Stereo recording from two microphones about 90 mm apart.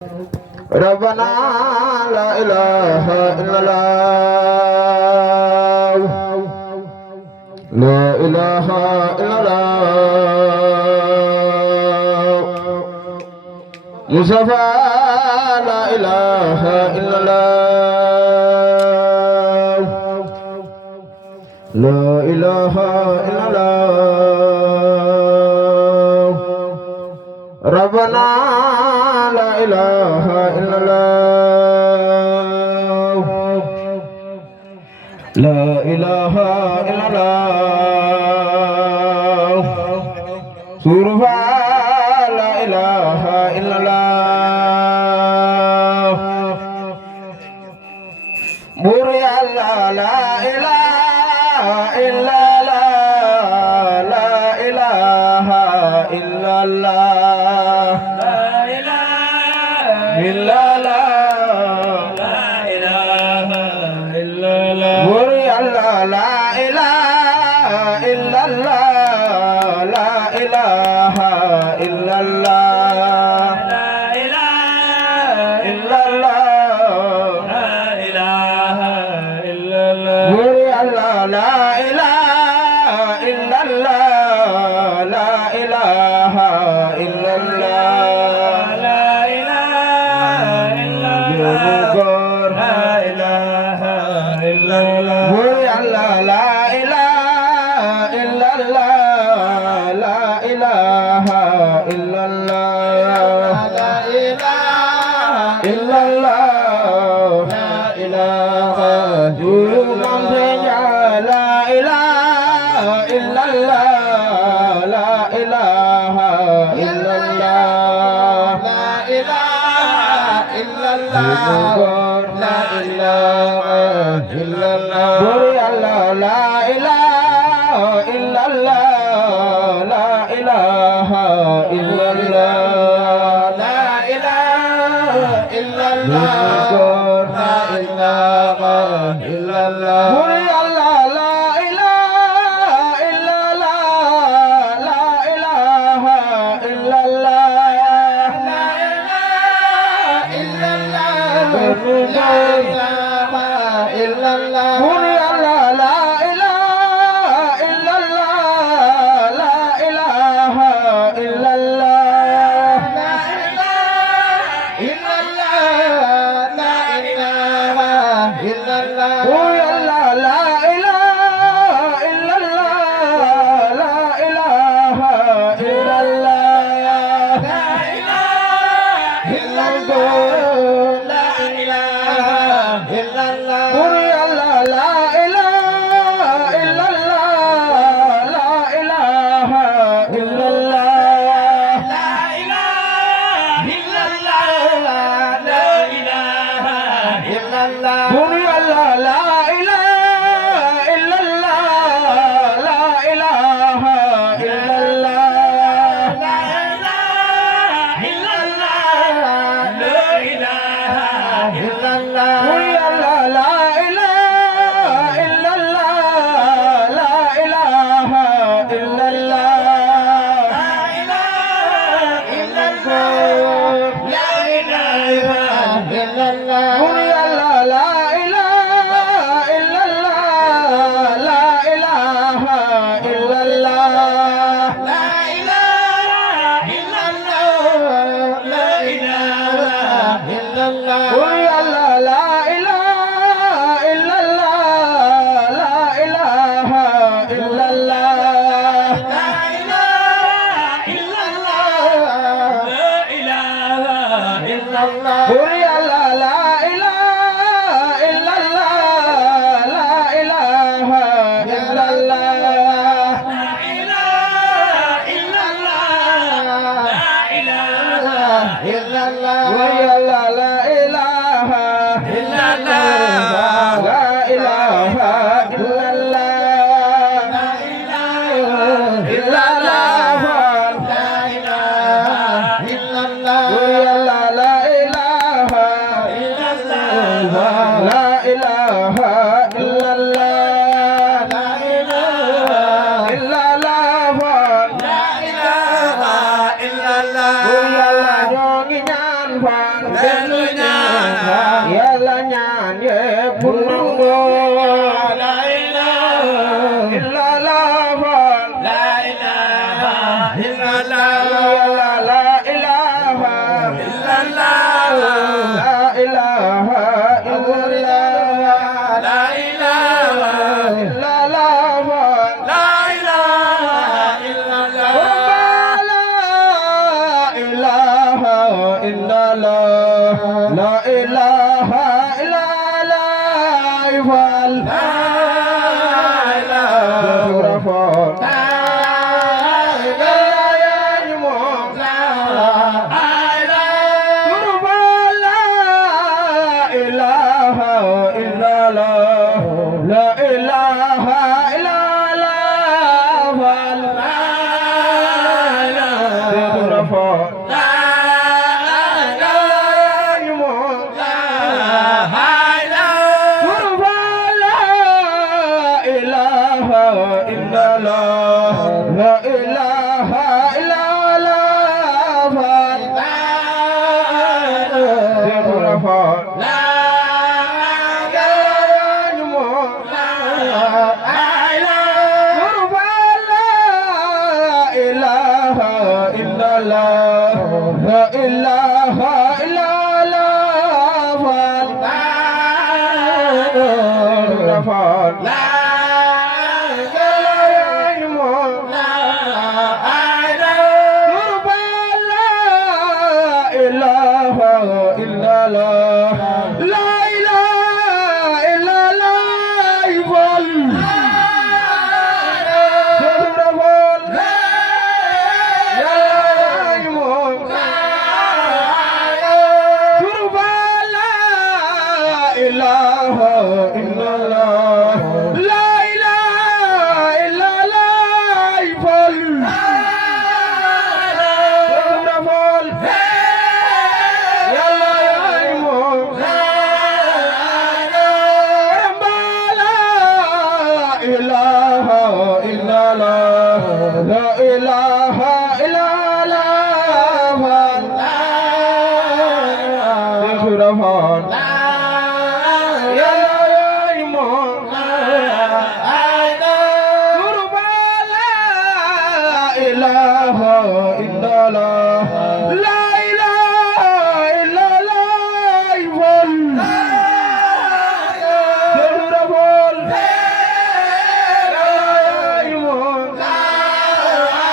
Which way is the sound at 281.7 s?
45° right (ahead or behind).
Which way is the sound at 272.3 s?
15° right (ahead or behind).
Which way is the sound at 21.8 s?
35° right (ahead or behind).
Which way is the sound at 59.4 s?
30° right (ahead or behind).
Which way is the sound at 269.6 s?
40° right (ahead or behind).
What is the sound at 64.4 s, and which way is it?
Carnatic music, 20° right (ahead or behind).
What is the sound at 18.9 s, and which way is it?
Music, 40° right (ahead or behind).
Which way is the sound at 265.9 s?
40° right (ahead or behind).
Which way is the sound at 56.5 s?
30° right (ahead or behind).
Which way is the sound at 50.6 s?
35° right (ahead or behind).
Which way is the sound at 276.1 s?
45° right (ahead or behind).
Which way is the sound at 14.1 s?
55° right (ahead or behind).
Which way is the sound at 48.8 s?
30° right (ahead or behind).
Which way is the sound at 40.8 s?
30° right (ahead or behind).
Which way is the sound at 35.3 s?
30° right (ahead or behind).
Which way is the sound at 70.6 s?
35° right (ahead or behind).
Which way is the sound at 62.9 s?
30° right (ahead or behind).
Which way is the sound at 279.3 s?
15° right (ahead or behind).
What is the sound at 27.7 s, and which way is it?
Music, 40° right (ahead or behind).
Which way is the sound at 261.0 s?
40° right (ahead or behind).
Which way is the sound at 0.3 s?
40° right (ahead or behind).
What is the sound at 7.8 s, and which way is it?
Mantra, 40° right (ahead or behind).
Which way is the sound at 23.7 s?
40° right (ahead or behind).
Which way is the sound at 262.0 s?
45° right (ahead or behind).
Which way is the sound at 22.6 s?
40° right (ahead or behind).